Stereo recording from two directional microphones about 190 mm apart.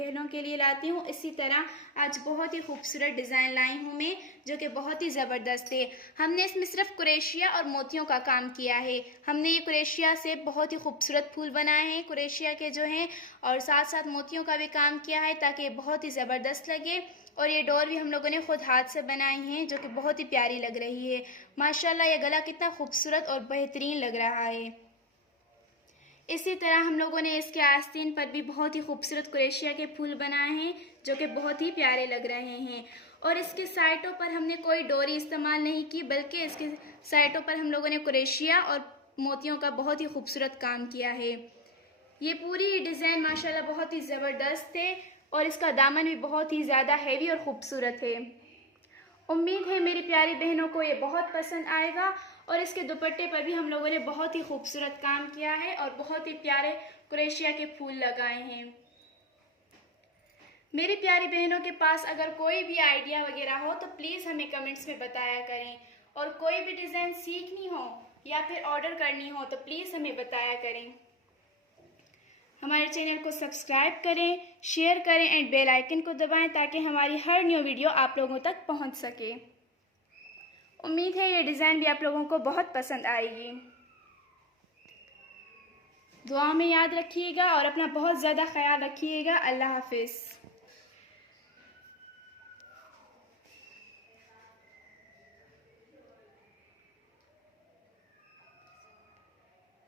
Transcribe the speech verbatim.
बहनों के लिए लाती हूँ। इसी तरह आज बहुत ही खूबसूरत डिज़ाइन लाई हूँ मैं, जो कि बहुत ही ज़बरदस्त है। हमने इसमें सिर्फ कुरेशिया और मोतियों का काम किया है। हमने ये कुरेशिया से बहुत ही खूबसूरत फूल बनाए हैं, कुरेशिया के जो हैं, और साथ साथ मोतियों का भी काम किया है ताकि बहुत ही ज़बरदस्त लगे। और ये डोर भी हम लोगों ने ख़ुद हाथ से बनाई हैं, जो कि बहुत ही प्यारी लग रही है। माशाल्लाह ये गला कितना खूबसूरत और बेहतरीन लग रहा है। इसी तरह हम लोगों ने इसके आस्तीन पर भी बहुत ही खूबसूरत कुरेशिया के फूल बनाए हैं, जो कि बहुत ही प्यारे लग रहे हैं। और इसके साइडों पर हमने कोई डोरी इस्तेमाल नहीं की, बल्कि इसके साइडों पर हम लोगों ने कुरेशिया और मोतियों का बहुत ही खूबसूरत काम किया है। ये पूरी डिज़ाइन माशाल्लाह बहुत ही ज़बरदस्त है और इसका दामन भी बहुत ही ज़्यादा हैवी और ख़ूबसूरत है। उम्मीद है मेरी प्यारी बहनों को ये बहुत पसंद आएगा। और इसके दुपट्टे पर भी हम लोगों ने बहुत ही खूबसूरत काम किया है और बहुत ही प्यारे कुरेशिया के फूल लगाए हैं। मेरी प्यारी बहनों के पास अगर कोई भी आइडिया वगैरह हो तो प्लीज़ हमें कमेंट्स में बताया करें, और कोई भी डिज़ाइन सीखनी हो या फिर ऑर्डर करनी हो तो प्लीज़ हमें बताया करें। हमारे चैनल को सब्सक्राइब करें, शेयर करें एंड बेल आइकन को दबाएं ताकि हमारी हर न्यू वीडियो आप लोगों तक पहुंच सके। उम्मीद है ये डिज़ाइन भी आप लोगों को बहुत पसंद आएगी। दुआ में याद रखिएगा और अपना बहुत ज़्यादा ख्याल रखिएगा। अल्लाह हाफिज़।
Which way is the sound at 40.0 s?
55° left (ahead or behind).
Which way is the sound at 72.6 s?
40° left (ahead or behind).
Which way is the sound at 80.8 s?
20° left (ahead or behind).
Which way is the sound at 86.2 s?
20° left (ahead or behind).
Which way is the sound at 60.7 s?
65° left (ahead or behind).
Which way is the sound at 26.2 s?
40° left (ahead or behind).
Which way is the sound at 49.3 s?
10° left (ahead or behind).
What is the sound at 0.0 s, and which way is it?
A woman's voice, 25° left (ahead or behind).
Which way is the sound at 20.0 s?
50° left (ahead or behind).